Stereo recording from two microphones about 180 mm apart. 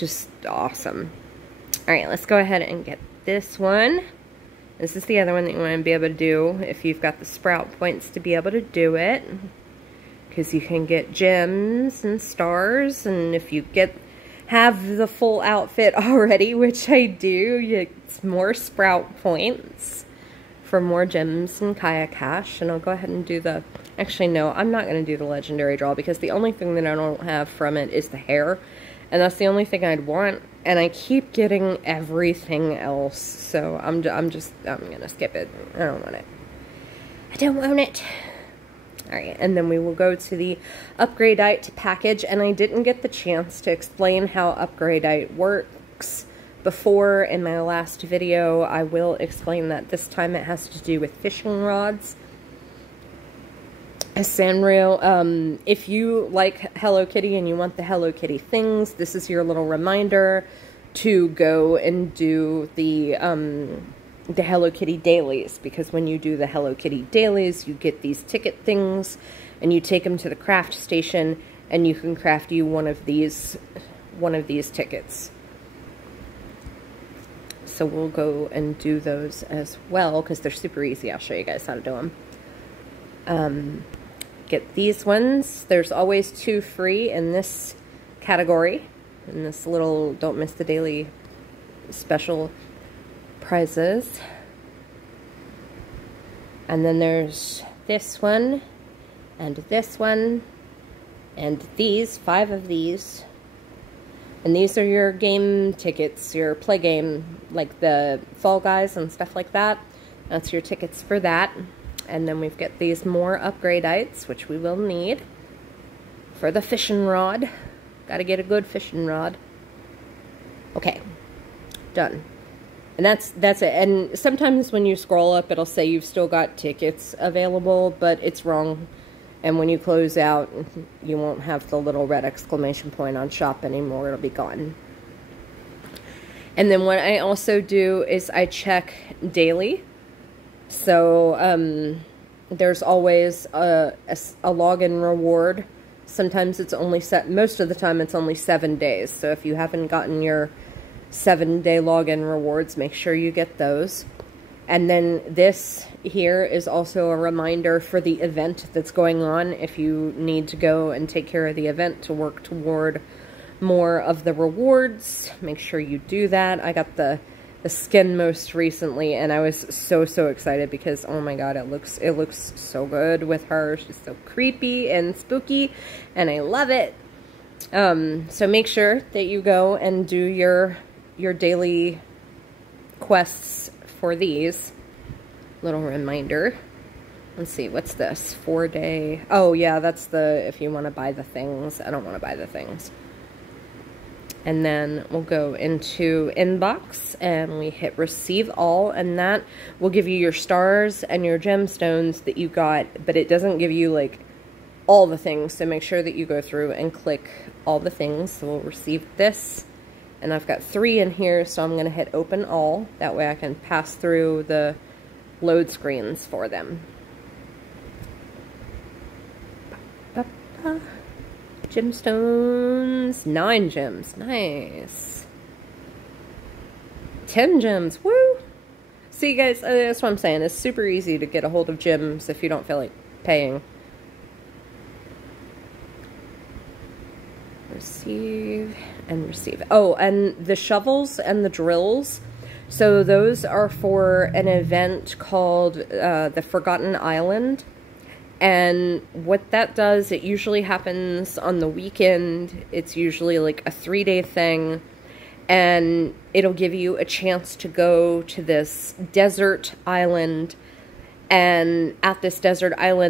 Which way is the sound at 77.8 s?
10° right (ahead or behind).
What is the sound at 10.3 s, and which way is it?
A woman's voice, 10° right (ahead or behind).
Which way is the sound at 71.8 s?
10° right (ahead or behind).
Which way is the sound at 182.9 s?
10° right (ahead or behind).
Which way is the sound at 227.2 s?
5° right (ahead or behind).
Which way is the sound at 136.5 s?
Centre (ahead or behind).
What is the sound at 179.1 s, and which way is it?
A woman's voice, 25° right (ahead or behind).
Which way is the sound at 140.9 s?
20° right (ahead or behind).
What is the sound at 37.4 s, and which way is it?
A woman's voice, 5° right (ahead or behind).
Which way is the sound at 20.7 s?
5° right (ahead or behind).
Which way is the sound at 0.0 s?
5° right (ahead or behind).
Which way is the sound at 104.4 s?
25° right (ahead or behind).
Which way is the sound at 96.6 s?
15° right (ahead or behind).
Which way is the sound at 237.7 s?
15° right (ahead or behind).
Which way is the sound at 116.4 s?
10° right (ahead or behind).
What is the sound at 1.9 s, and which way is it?
Speech, 5° right (ahead or behind).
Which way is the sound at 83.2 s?
15° right (ahead or behind).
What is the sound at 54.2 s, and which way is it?
A woman's voice, 20° right (ahead or behind).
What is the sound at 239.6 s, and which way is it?
A woman's voice, 10° right (ahead or behind).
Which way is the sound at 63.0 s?
20° right (ahead or behind).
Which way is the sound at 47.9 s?
10° right (ahead or behind).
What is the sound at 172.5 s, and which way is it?
Speech, 10° right (ahead or behind).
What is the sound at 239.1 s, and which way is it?
Speech, 10° right (ahead or behind).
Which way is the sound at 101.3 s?
25° right (ahead or behind).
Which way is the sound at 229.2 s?
10° right (ahead or behind).